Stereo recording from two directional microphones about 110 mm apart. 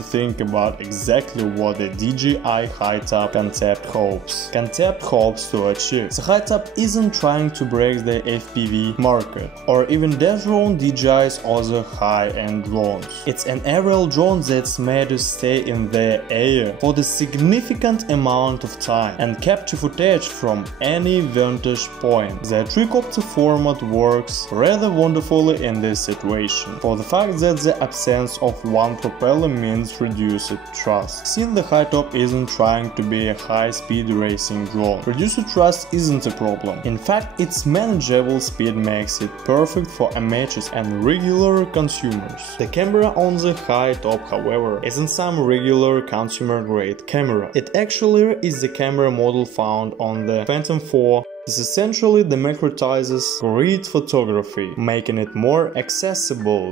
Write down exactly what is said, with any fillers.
think about exactly what the D J I Hightop concept hopes. Concept hopes to achieve. The Hightop isn't trying to break the F P V market, or even their drone D J Is or the high-end drones. It's an aerial drone that's made to stay in the air for the significant amount of time and capture footage from any vantage point. The tricopter format works rather wonderfully in this situation, for the fact that the absence of one propeller means reduced thrust. Since the Hightop isn't trying to be a high-speed racing drone, reduced thrust isn't a problem. In fact, its manageable speed makes it perfect for amateurs and regular consumers. The camera on the Hightop, however, isn't some regular consumer-grade camera. It actually is the camera model found on the Phantom four. This essentially democratizes grid photography, making it more accessible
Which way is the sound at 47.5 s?
75° right (ahead or behind).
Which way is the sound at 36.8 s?
40° right (ahead or behind).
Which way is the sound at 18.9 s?
60° right (ahead or behind).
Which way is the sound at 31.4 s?
45° right (ahead or behind).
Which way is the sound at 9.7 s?
45° right (ahead or behind).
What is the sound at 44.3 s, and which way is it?
Speech, 60° right (ahead or behind).